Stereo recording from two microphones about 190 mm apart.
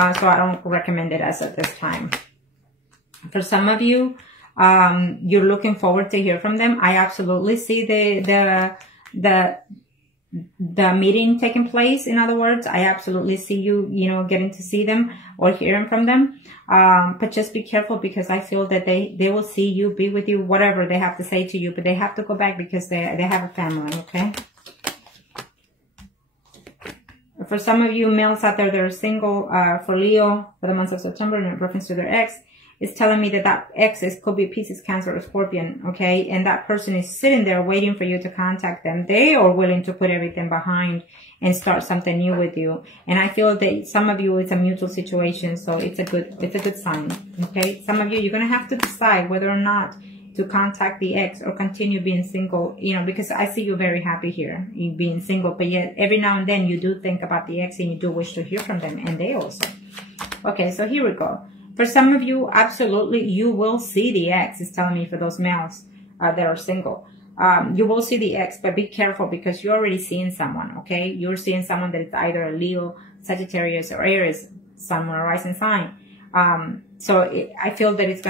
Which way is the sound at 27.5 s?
30° left (ahead or behind).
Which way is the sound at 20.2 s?
40° left (ahead or behind).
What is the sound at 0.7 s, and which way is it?
Speech, 35° left (ahead or behind).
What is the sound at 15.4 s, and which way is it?
Speech, 40° left (ahead or behind).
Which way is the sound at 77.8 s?
35° left (ahead or behind).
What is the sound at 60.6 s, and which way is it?
Speech, 35° left (ahead or behind).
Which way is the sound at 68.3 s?
40° left (ahead or behind).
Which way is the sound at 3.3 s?
35° left (ahead or behind).